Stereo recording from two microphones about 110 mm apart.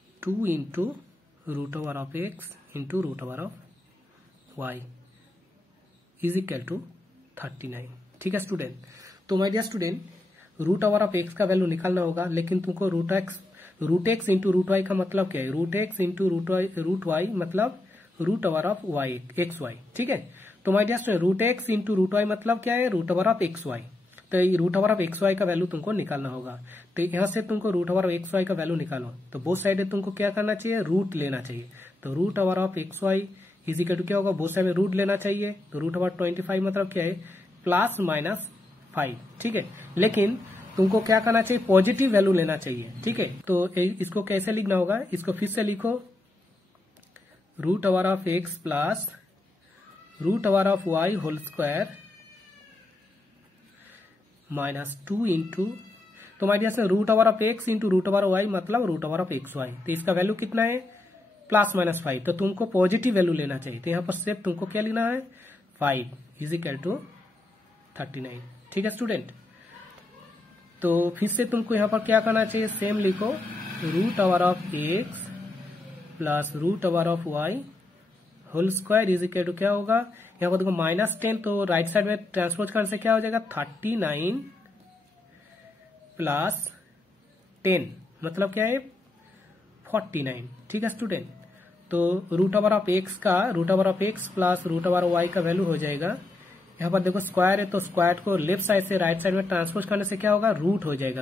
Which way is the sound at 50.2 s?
15° right (ahead or behind).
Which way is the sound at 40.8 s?
30° right (ahead or behind).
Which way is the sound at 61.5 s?
15° right (ahead or behind).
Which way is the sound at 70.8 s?
15° right (ahead or behind).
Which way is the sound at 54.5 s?
20° right (ahead or behind).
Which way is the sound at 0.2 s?
20° right (ahead or behind).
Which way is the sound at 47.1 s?
15° right (ahead or behind).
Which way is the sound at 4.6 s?
15° right (ahead or behind).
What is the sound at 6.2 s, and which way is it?
Speech, 20° right (ahead or behind).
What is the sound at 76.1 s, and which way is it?
A man's voice, 20° right (ahead or behind).